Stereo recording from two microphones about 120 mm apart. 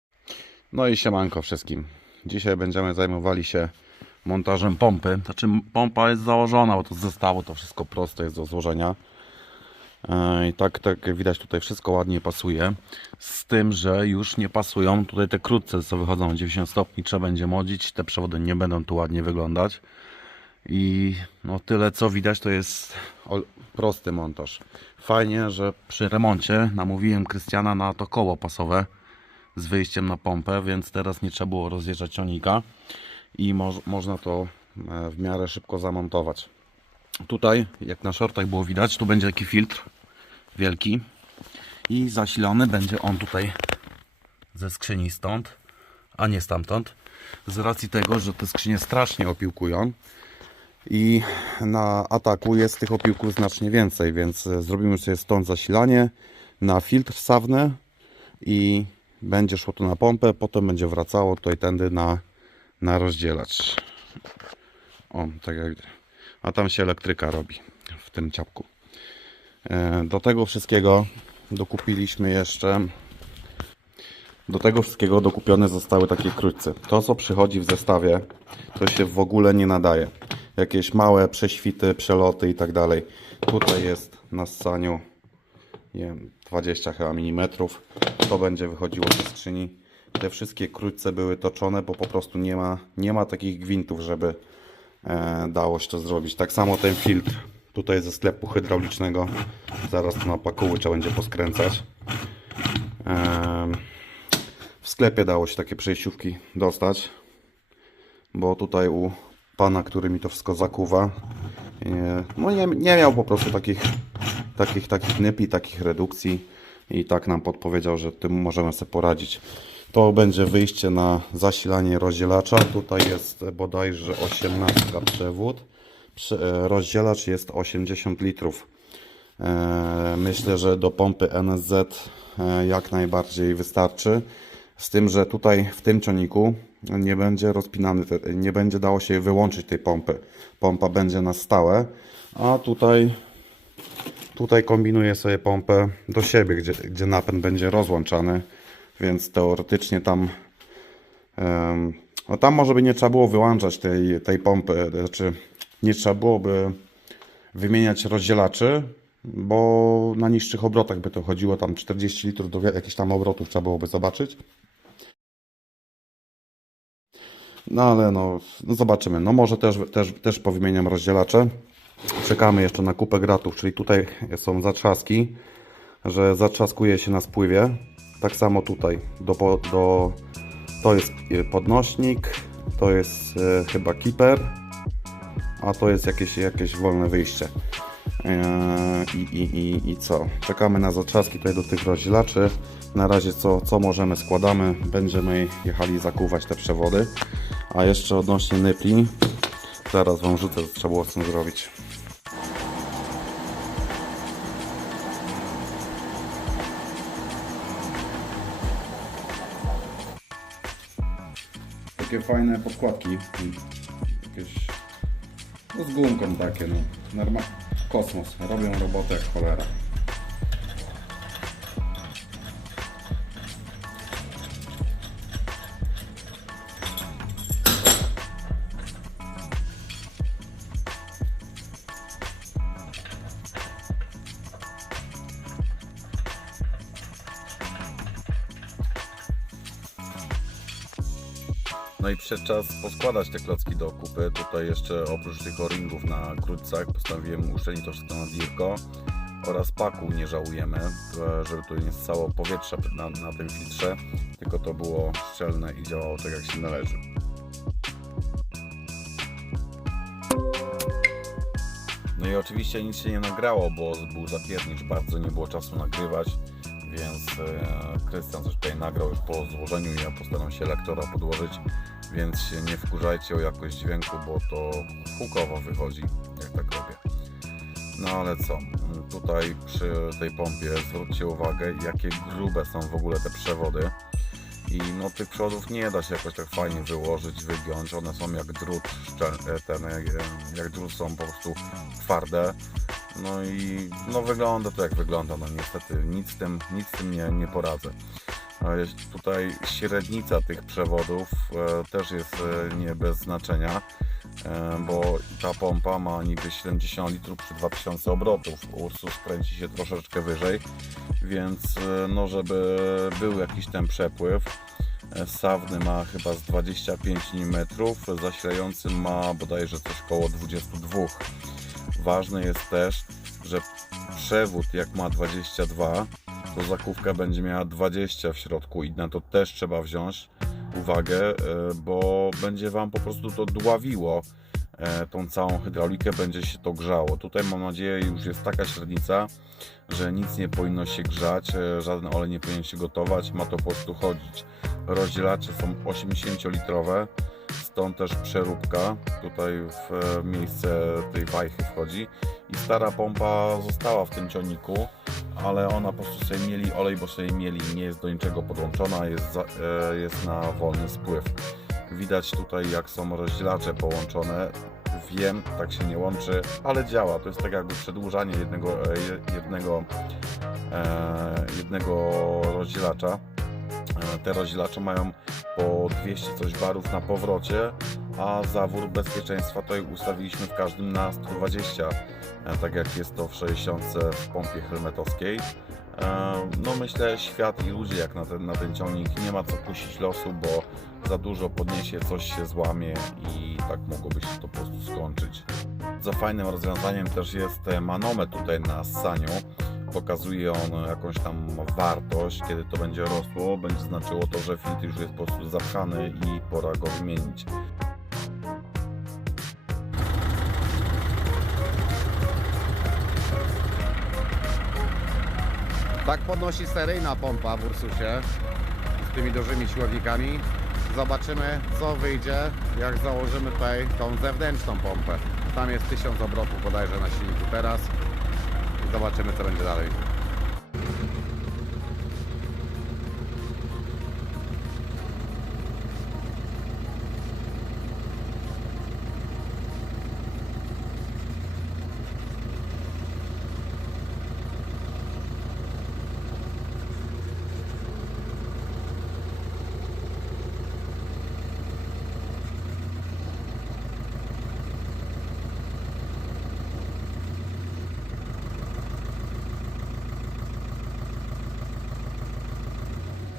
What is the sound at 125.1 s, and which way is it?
Speech, 45° right (ahead or behind).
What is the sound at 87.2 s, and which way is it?
Speech, 45° right (ahead or behind).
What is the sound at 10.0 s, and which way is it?
Speech, 45° right (ahead or behind).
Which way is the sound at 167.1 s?
40° right (ahead or behind).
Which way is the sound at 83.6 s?
25° right (ahead or behind).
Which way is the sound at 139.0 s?
25° right (ahead or behind).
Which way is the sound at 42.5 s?
25° right (ahead or behind).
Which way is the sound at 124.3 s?
25° right (ahead or behind).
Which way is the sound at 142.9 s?
50° right (ahead or behind).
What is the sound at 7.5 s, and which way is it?
Speech, 40° right (ahead or behind).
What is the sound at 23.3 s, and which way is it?
Speech, 40° right (ahead or behind).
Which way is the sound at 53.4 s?
30° right (ahead or behind).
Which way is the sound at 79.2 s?
30° right (ahead or behind).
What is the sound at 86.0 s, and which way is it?
Speech, 15° right (ahead or behind).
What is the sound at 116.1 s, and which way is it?
Speech, 25° right (ahead or behind).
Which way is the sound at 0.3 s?
30° right (ahead or behind).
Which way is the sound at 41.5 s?
45° right (ahead or behind).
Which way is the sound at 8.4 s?
60° right (ahead or behind).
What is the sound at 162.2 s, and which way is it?
Speech, 40° right (ahead or behind).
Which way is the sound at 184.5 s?
Centre (ahead or behind).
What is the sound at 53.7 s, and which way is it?
Speech, 15° right (ahead or behind).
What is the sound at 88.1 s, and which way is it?
Speech, 15° right (ahead or behind).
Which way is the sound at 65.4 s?
35° right (ahead or behind).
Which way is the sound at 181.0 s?
20° right (ahead or behind).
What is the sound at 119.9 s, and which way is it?
Speech, 60° right (ahead or behind).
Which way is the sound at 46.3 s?
5° right (ahead or behind).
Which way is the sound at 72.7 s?
25° right (ahead or behind).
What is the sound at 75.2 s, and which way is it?
Speech, 45° right (ahead or behind).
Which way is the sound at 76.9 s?
15° right (ahead or behind).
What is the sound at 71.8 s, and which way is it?
Speech, 30° right (ahead or behind).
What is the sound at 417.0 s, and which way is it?
Speech, centre (ahead or behind).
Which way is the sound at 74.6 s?
25° right (ahead or behind).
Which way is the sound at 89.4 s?
25° right (ahead or behind).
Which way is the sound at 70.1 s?
40° right (ahead or behind).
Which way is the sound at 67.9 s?
25° right (ahead or behind).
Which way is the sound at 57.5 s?
35° right (ahead or behind).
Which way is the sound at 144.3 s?
30° right (ahead or behind).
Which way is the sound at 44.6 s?
10° left (ahead or behind).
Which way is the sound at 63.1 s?
30° right (ahead or behind).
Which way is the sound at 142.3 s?
55° right (ahead or behind).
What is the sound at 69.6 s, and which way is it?
Speech, 25° right (ahead or behind).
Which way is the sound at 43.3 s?
Centre (ahead or behind).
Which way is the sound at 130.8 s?
55° right (ahead or behind).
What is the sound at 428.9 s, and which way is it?
Speech, 5° right (ahead or behind).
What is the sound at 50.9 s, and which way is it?
Speech, 25° right (ahead or behind).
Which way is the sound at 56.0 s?
40° right (ahead or behind).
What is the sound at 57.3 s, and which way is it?
Speech, 25° right (ahead or behind).